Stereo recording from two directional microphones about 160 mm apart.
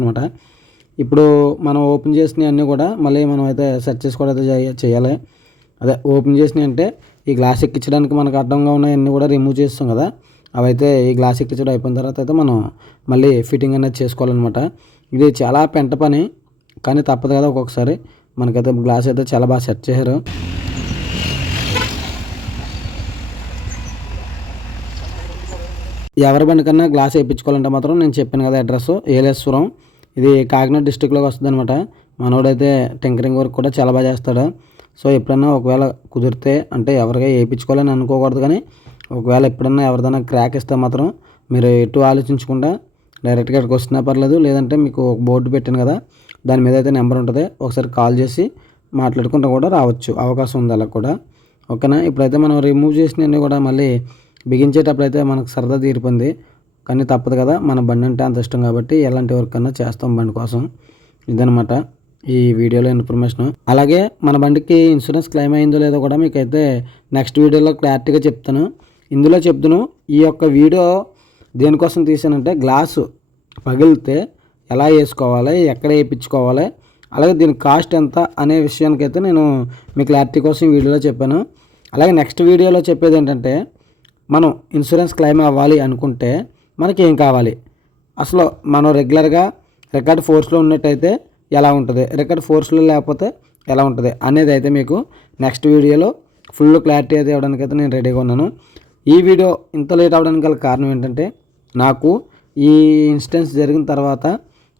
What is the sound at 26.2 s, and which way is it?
Speech, 40° left (ahead or behind).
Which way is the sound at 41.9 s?
30° left (ahead or behind).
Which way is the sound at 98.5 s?
15° left (ahead or behind).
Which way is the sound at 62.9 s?
30° left (ahead or behind).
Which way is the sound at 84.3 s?
30° left (ahead or behind).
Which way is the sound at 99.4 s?
25° left (ahead or behind).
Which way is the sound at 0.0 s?
25° left (ahead or behind).